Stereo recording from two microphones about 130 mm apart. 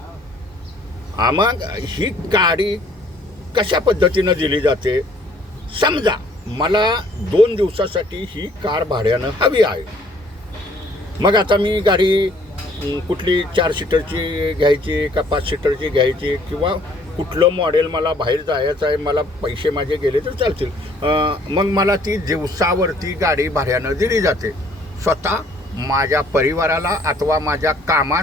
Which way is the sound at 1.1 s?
30° right (ahead or behind).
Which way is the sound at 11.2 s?
35° right (ahead or behind).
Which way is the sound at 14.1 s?
40° right (ahead or behind).